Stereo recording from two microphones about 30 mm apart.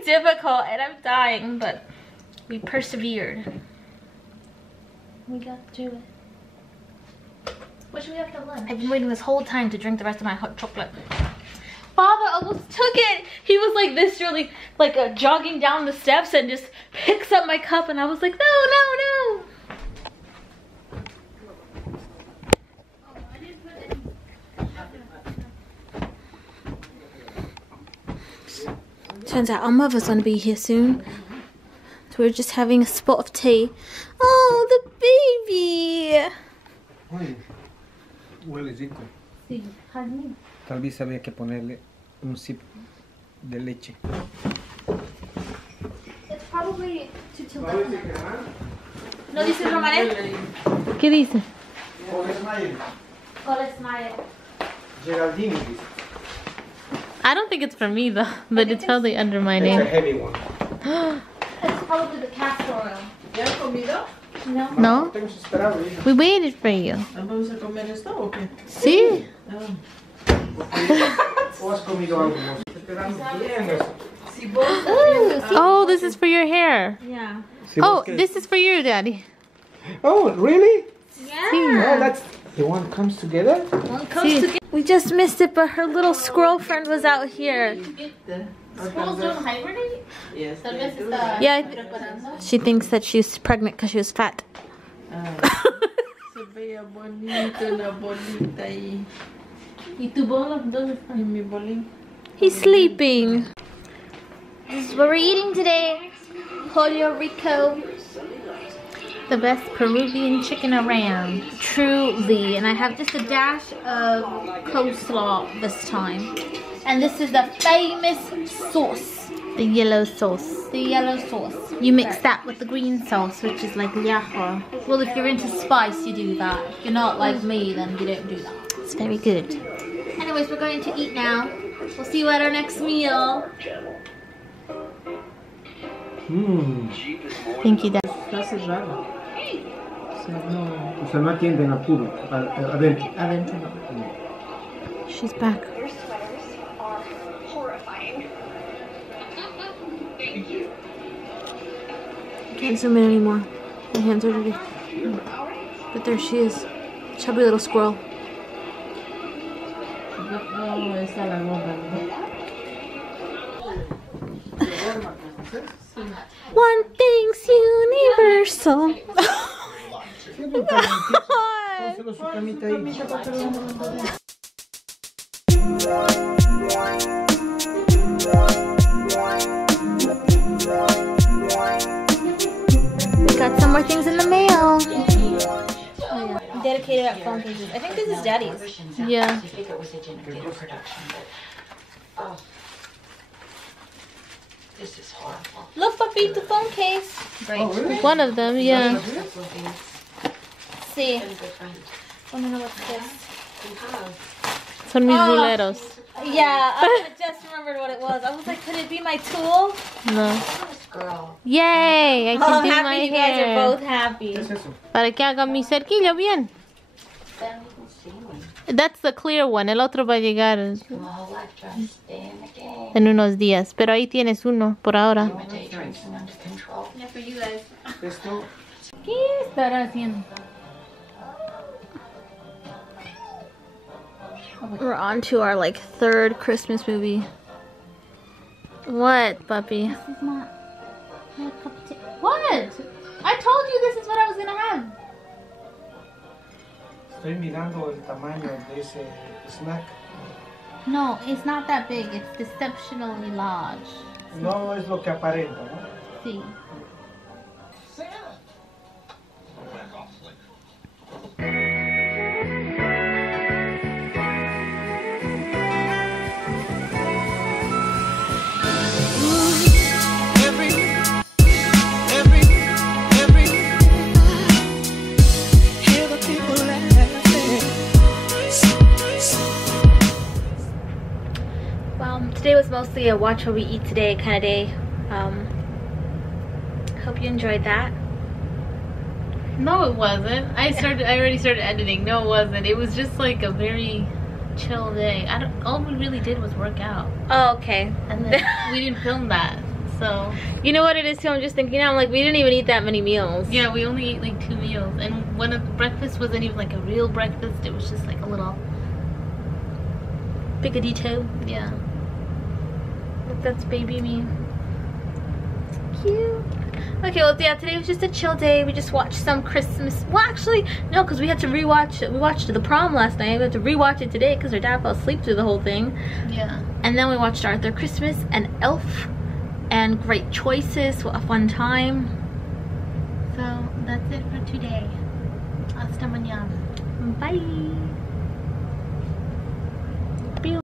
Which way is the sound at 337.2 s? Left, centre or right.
Centre.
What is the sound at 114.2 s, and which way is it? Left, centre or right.
A woman's voice, left.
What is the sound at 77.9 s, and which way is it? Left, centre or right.
Speech, right.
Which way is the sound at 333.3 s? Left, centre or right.
Centre.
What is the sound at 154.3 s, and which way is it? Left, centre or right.
Speech, centre.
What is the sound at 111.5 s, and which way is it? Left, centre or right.
A woman's voice, left.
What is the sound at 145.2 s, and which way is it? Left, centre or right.
A woman's voice, centre.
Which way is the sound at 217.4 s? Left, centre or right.
Centre.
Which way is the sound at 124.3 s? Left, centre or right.
Centre.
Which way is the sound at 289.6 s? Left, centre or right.
Centre.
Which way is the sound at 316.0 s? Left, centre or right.
Left.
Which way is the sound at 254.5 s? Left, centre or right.
Left.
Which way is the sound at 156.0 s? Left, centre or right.
Centre.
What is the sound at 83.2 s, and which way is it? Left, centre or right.
Speech, right.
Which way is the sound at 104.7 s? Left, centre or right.
Left.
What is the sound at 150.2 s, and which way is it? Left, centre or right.
Television, left.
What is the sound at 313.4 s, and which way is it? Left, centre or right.
A woman's voice, centre.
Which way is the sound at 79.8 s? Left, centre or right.
Right.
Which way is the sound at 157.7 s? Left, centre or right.
Centre.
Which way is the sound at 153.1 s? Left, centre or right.
Centre.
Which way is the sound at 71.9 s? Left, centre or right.
Centre.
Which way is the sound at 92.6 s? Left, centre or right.
Right.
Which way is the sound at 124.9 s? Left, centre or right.
Left.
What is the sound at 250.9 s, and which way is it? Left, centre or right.
A woman's voice, centre.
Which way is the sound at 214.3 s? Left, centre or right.
Right.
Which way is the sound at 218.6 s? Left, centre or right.
Centre.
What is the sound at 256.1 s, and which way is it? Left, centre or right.
Speech, centre.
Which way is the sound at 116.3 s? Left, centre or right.
Centre.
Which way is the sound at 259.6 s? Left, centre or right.
Centre.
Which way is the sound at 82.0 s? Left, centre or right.
Centre.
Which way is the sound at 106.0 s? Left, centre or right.
Centre.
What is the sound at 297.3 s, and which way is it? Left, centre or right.
A woman's voice, centre.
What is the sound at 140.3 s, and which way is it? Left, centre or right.
A woman's voice, centre.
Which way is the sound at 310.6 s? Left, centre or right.
Right.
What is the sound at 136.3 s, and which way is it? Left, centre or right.
A woman's voice, centre.